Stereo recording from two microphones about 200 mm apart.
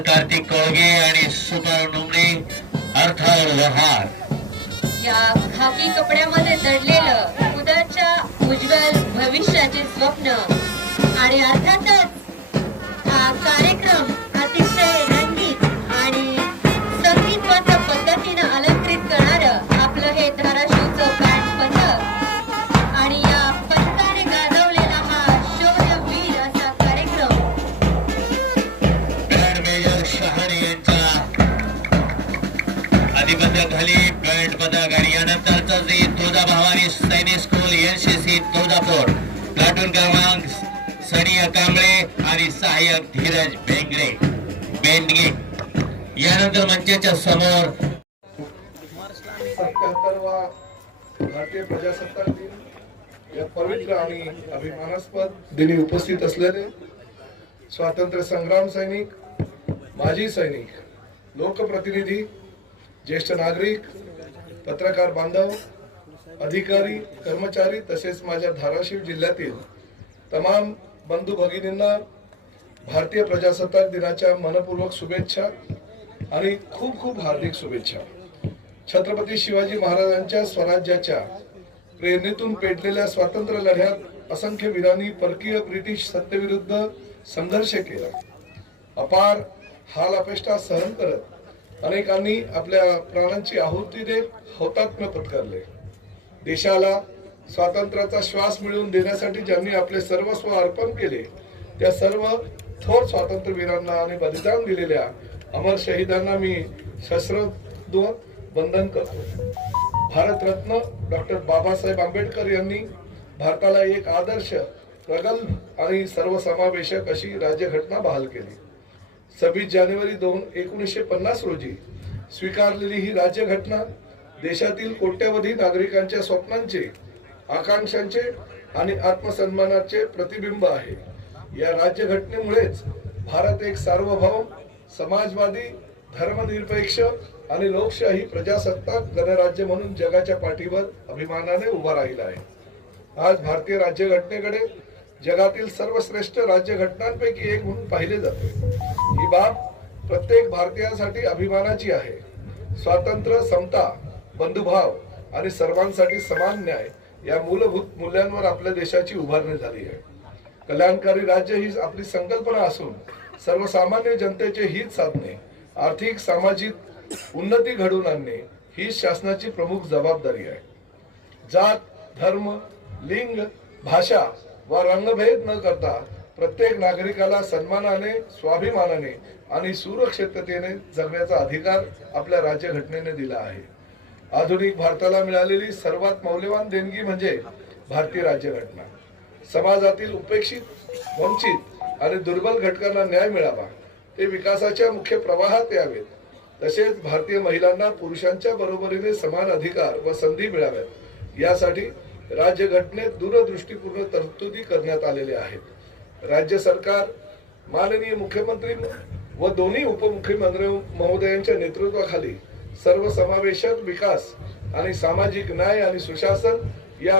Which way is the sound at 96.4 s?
45° left (ahead or behind).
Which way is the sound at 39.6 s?
60° right (ahead or behind).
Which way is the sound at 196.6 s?
50° left (ahead or behind).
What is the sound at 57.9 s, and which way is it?
A man's voice, 50° left (ahead or behind).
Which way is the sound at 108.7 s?
45° left (ahead or behind).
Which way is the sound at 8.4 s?
60° right (ahead or behind).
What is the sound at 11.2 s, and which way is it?
Speech, 60° right (ahead or behind).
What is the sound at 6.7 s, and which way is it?
Music, 60° right (ahead or behind).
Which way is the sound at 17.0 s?
60° right (ahead or behind).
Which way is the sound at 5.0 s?
60° right (ahead or behind).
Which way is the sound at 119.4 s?
50° left (ahead or behind).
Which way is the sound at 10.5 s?
20° left (ahead or behind).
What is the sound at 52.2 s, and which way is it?
Speech, 50° left (ahead or behind).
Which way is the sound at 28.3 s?
40° right (ahead or behind).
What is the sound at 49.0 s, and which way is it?
Music, 55° left (ahead or behind).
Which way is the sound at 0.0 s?
55° right (ahead or behind).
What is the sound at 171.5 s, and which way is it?
A man's voice, 50° left (ahead or behind).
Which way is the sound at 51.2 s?
50° left (ahead or behind).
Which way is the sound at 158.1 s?
50° left (ahead or behind).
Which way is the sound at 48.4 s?
45° left (ahead or behind).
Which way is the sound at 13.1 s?
55° right (ahead or behind).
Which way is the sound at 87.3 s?
50° left (ahead or behind).